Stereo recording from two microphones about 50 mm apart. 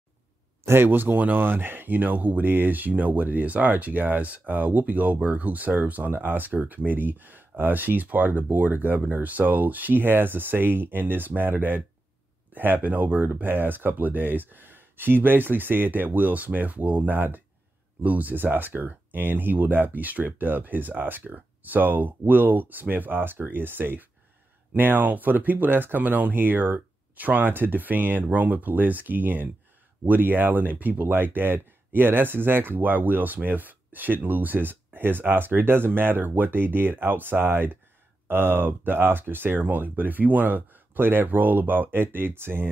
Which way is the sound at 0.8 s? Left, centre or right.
Right.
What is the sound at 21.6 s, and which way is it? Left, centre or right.
Speech, right.